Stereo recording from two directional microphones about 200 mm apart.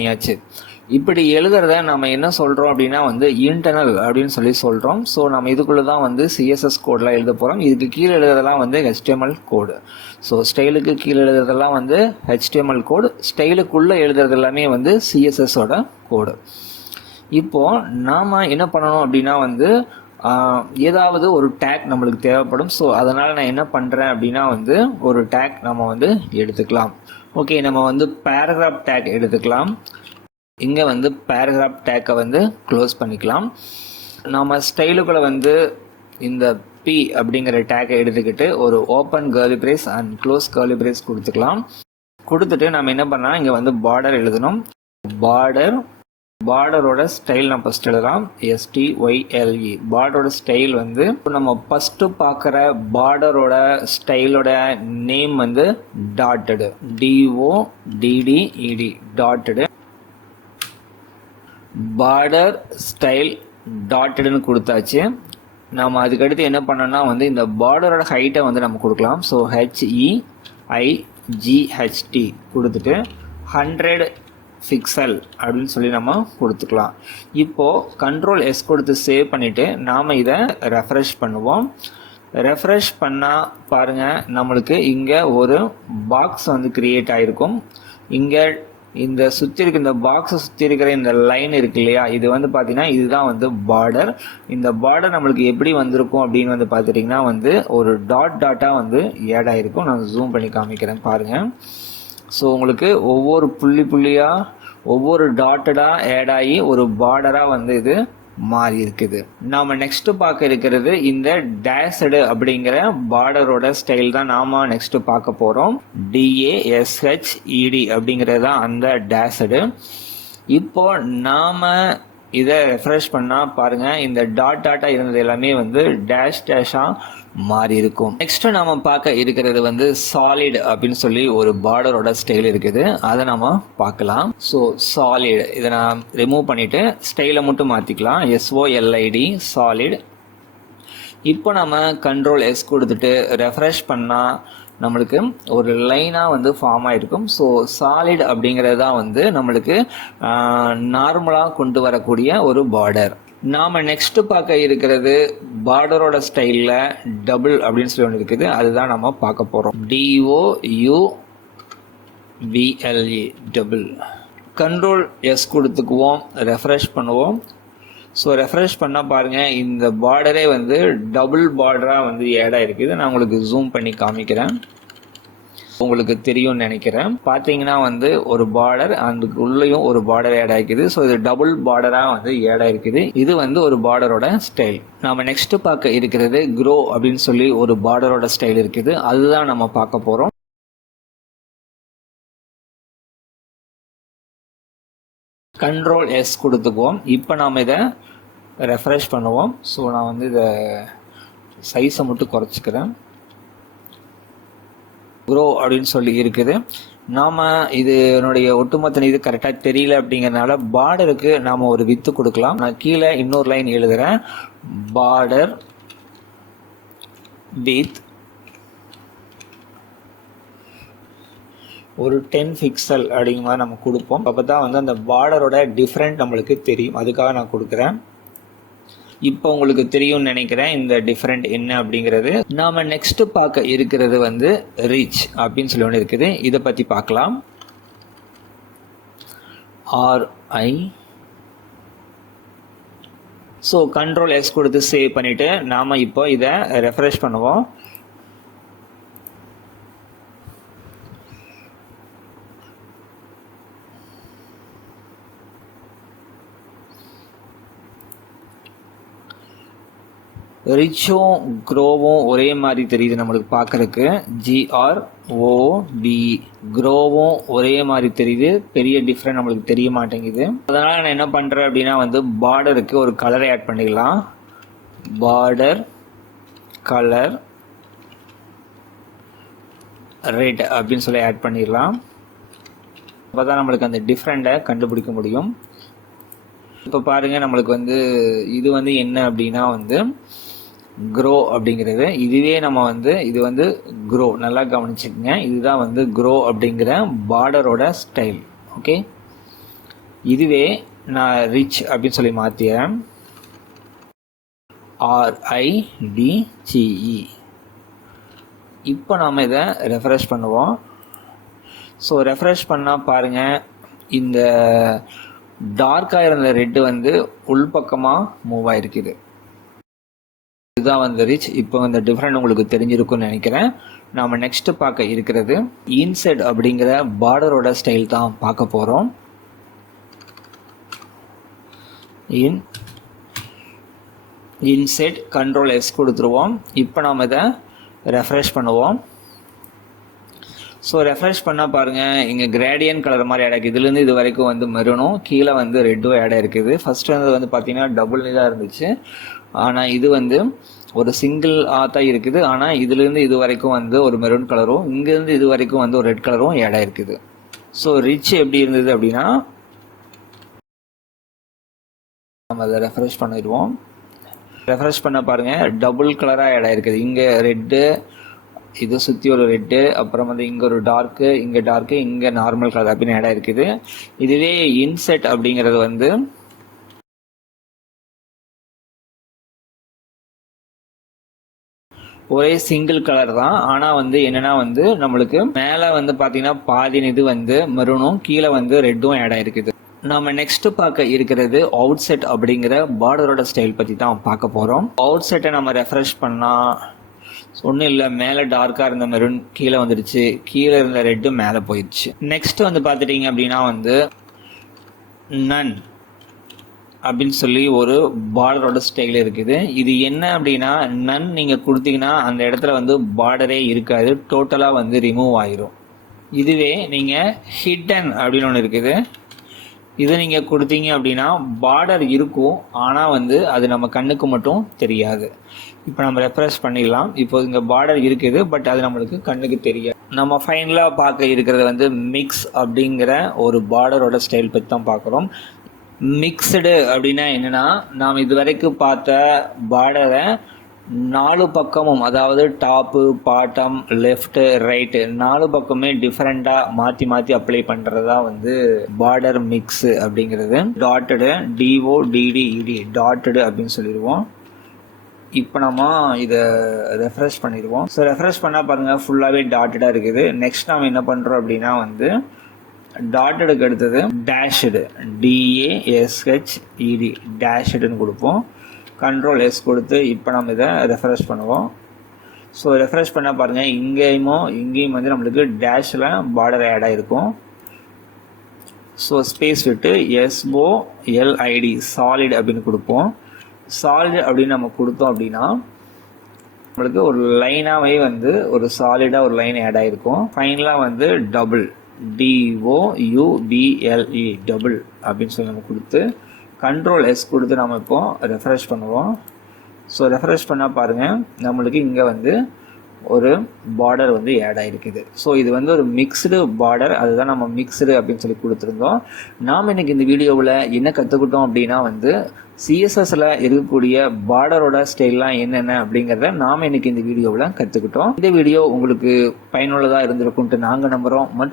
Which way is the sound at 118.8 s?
60° left (ahead or behind).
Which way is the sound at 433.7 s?
45° left (ahead or behind).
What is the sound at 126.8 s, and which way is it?
Speech, 50° left (ahead or behind).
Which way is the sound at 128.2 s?
50° left (ahead or behind).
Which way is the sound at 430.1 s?
45° left (ahead or behind).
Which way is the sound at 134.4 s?
55° left (ahead or behind).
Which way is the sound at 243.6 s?
45° left (ahead or behind).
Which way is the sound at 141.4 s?
50° left (ahead or behind).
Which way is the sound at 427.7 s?
50° left (ahead or behind).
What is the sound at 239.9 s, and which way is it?
Speech, 55° left (ahead or behind).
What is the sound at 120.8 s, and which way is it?
Speech, 55° left (ahead or behind).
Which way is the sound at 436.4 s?
45° left (ahead or behind).